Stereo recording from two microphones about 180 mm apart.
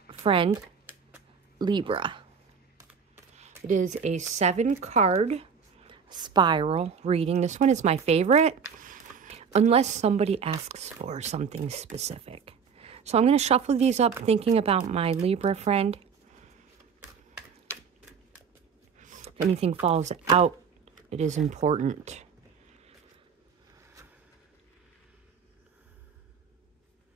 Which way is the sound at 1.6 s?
25° right (ahead or behind).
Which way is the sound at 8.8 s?
45° right (ahead or behind).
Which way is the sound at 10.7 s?
40° right (ahead or behind).